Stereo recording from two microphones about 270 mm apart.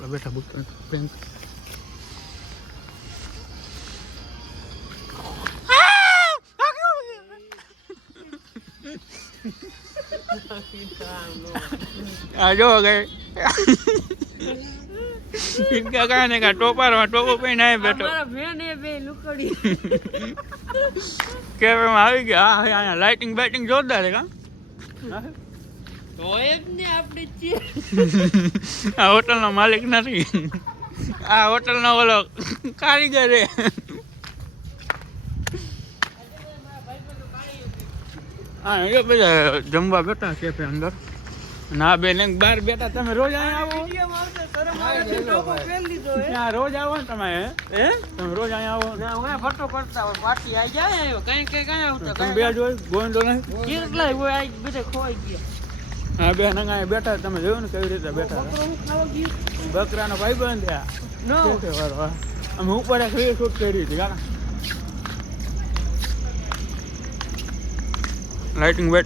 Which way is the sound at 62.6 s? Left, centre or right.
Centre.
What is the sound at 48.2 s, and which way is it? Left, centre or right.
Speech, centre.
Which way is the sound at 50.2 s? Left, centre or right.
Centre.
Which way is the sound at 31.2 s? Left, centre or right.
Centre.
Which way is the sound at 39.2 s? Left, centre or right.
Centre.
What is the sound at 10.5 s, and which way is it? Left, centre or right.
Music, centre.